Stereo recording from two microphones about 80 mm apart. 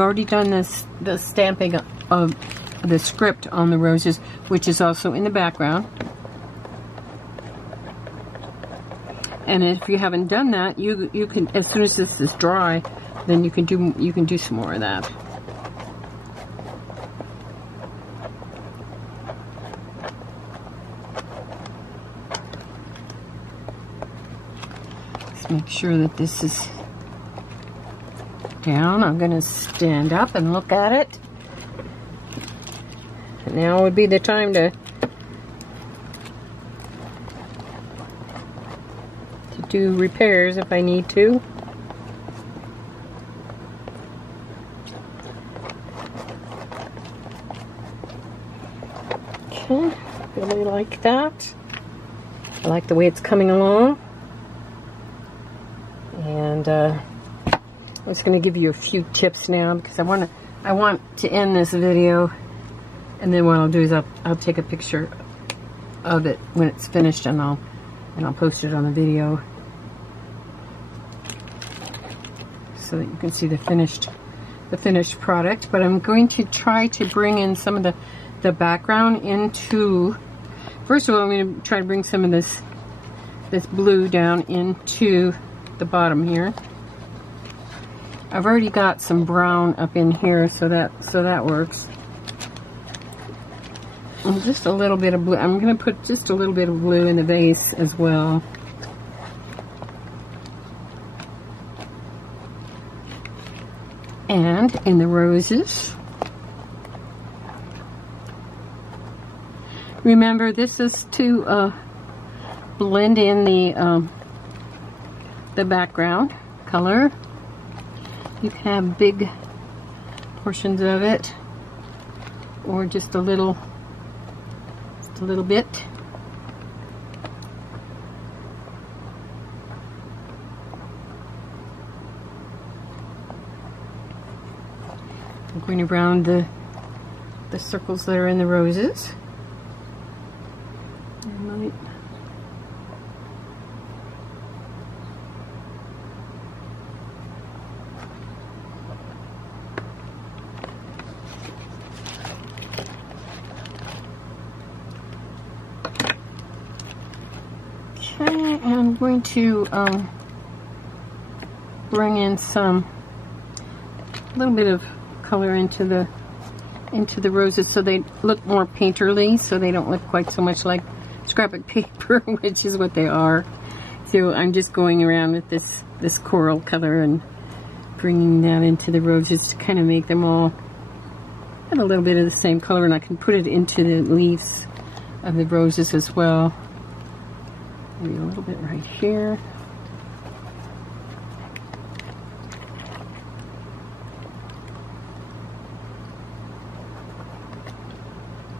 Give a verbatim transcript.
I've already done this, the stamping of the script on the roses, which is also in the background. And if you haven't done that, you you can, as soon as this is dry, then you can do you can do some more of that. Just make sure that this is down. I'm going to stand up and look at it. Now would be the time to to do repairs if I need to. Okay, really like that. I like the way it's coming along. And uh, I'm just going to give you a few tips now because I want to I want to end this video, and then what I'll do is I'll, I'll take a picture of it when it's finished, and I'll and I'll post it on the video so that you can see the finished the finished product. But I'm going to try to bring in some of the the background into. First of all, I'm going to try to bring some of this this blue down into the bottom here. I've already got some brown up in here, so that so that works. And just a little bit of blue. I'm going to put just a little bit of blue in the vase as well. And in the roses. Remember, this is to uh, blend in the um, the background color. You can have big portions of it, or just a little, just a little bit. I'm going around the the circles that are in the roses. I might. Okay, and I'm going to um, bring in some, a little bit of color into the into the roses so they look more painterly, so they don't look quite so much like scrapbook paper, which is what they are. So I'm just going around with this this coral color and bringing that into the roses to kind of make them all have a little bit of the same color, and I can put it into the leaves of the roses as well. Maybe a little bit right here.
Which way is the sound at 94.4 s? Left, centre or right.
Left.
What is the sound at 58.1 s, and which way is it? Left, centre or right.
Speech, left.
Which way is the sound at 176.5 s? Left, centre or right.
Left.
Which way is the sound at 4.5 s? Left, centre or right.
Centre.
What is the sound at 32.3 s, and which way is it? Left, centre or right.
Vehicle, centre.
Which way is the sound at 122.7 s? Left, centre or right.
Centre.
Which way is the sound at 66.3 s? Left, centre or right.
Centre.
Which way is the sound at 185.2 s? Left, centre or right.
Centre.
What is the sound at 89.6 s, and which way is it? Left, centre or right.
Speech, left.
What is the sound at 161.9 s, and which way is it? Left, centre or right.
Speech, centre.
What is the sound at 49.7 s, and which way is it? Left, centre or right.
Speech, centre.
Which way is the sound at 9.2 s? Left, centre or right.
Left.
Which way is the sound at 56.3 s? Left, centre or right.
Centre.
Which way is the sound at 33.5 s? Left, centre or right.
Left.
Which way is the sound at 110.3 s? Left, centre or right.
Left.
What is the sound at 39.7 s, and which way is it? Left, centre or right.
Speech, left.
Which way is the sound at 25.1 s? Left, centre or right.
Centre.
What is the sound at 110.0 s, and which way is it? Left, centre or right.
Speech, left.